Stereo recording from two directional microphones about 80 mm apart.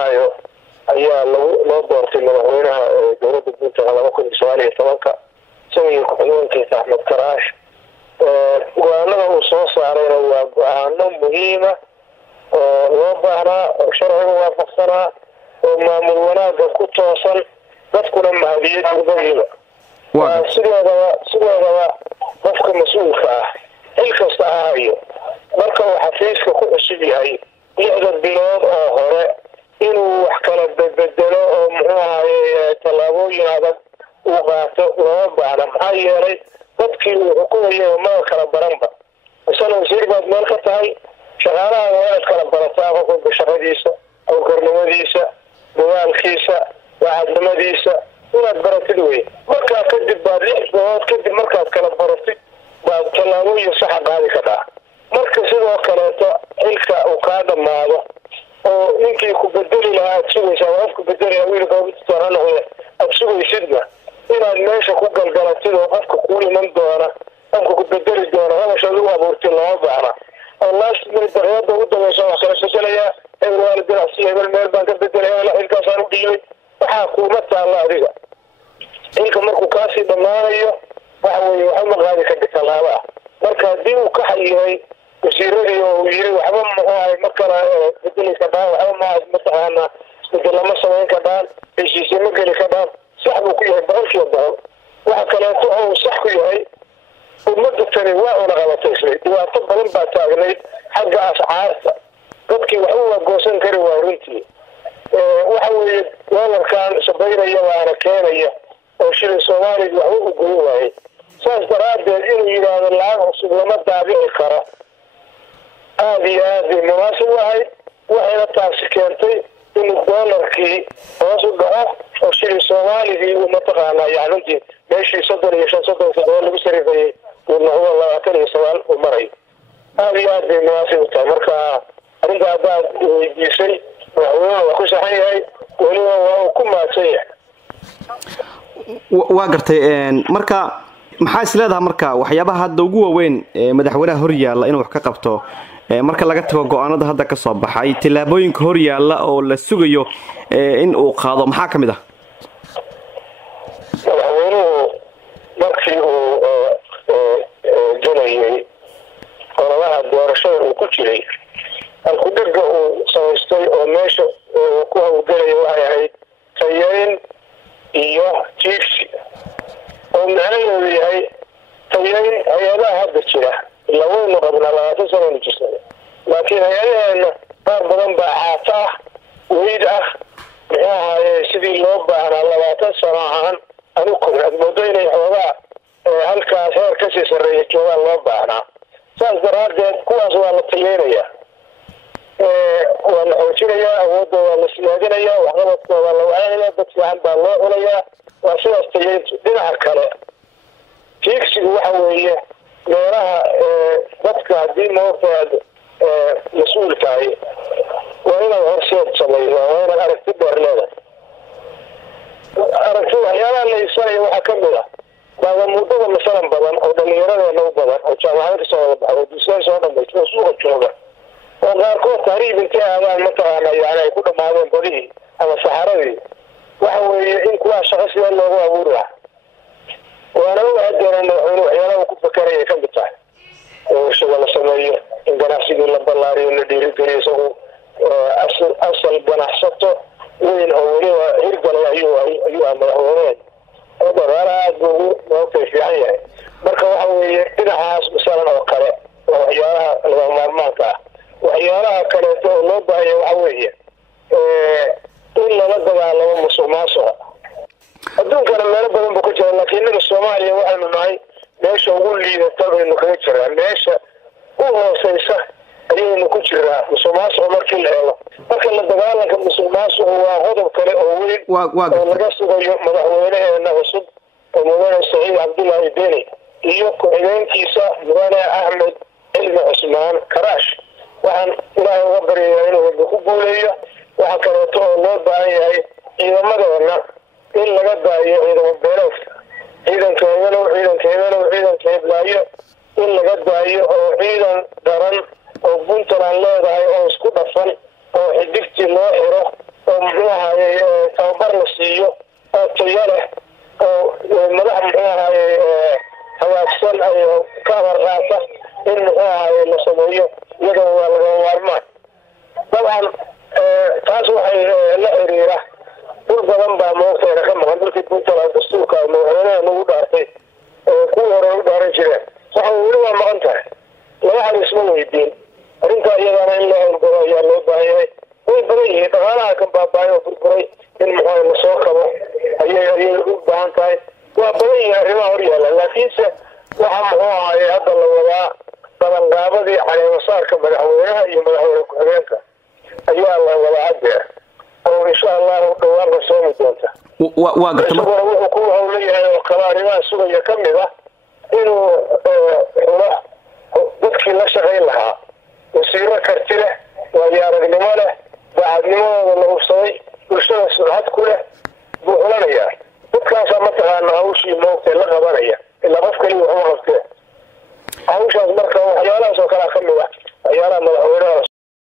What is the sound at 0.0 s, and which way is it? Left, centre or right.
Radio, left.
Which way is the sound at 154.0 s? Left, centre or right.
Left.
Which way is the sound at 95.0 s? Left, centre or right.
Left.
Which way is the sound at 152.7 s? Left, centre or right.
Left.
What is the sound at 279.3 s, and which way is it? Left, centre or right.
Radio, left.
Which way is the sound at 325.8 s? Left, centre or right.
Left.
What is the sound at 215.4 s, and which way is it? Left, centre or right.
Speech, left.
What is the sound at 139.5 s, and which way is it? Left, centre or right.
A man's voice, centre.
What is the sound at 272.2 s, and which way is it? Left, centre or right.
Speech, left.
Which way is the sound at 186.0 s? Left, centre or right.
Left.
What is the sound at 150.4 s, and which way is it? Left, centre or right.
Speech, centre.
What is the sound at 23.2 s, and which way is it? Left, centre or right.
Radio, left.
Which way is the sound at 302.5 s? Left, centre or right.
Left.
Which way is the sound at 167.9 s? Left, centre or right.
Left.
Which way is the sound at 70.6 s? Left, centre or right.
Left.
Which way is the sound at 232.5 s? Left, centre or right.
Left.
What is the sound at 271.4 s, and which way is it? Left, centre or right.
A man's voice, centre.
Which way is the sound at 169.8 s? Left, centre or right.
Left.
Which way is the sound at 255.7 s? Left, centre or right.
Left.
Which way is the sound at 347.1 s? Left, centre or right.
Centre.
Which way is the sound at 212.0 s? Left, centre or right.
Left.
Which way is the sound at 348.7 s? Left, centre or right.
Left.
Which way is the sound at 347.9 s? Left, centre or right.
Left.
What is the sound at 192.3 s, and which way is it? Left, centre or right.
Speech, left.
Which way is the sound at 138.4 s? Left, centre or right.
Centre.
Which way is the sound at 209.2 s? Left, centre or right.
Left.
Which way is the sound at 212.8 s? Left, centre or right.
Left.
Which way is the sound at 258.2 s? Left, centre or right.
Left.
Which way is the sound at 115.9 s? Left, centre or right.
Left.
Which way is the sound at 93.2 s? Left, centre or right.
Left.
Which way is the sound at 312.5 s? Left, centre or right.
Left.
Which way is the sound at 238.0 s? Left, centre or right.
Left.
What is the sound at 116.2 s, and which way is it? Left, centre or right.
Radio, left.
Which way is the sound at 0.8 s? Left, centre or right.
Left.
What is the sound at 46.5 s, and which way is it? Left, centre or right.
Speech, left.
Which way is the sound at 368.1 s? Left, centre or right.
Left.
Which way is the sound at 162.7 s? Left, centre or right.
Left.